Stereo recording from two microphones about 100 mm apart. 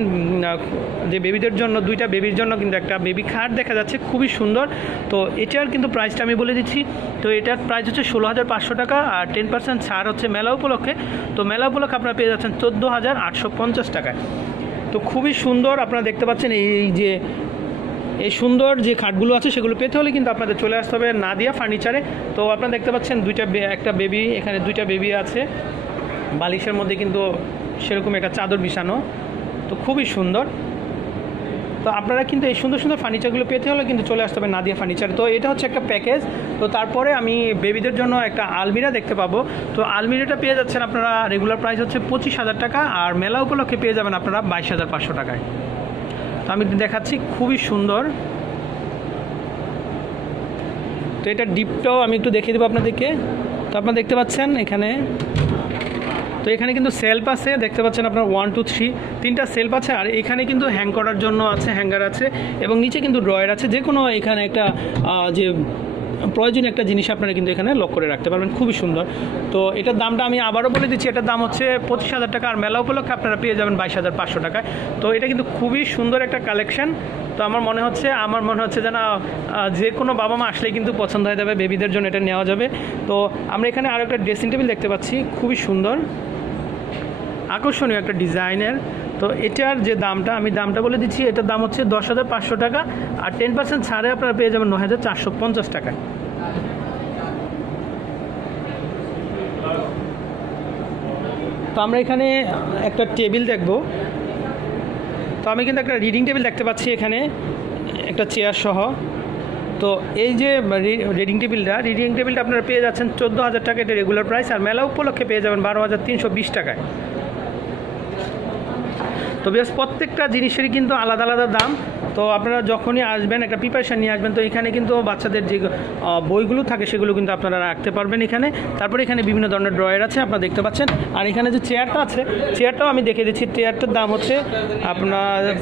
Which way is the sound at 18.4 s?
75° left (ahead or behind).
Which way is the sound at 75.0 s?
20° left (ahead or behind).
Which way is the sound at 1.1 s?
35° left (ahead or behind).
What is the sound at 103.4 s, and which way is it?
Speech, 40° left (ahead or behind).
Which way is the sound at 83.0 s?
25° left (ahead or behind).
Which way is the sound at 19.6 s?
55° left (ahead or behind).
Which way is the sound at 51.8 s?
60° left (ahead or behind).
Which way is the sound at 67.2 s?
45° left (ahead or behind).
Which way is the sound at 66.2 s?
75° left (ahead or behind).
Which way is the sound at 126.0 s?
45° left (ahead or behind).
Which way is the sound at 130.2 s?
40° left (ahead or behind).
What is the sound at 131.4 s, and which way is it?
Speech, 45° left (ahead or behind).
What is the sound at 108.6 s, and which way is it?
Speech, 40° left (ahead or behind).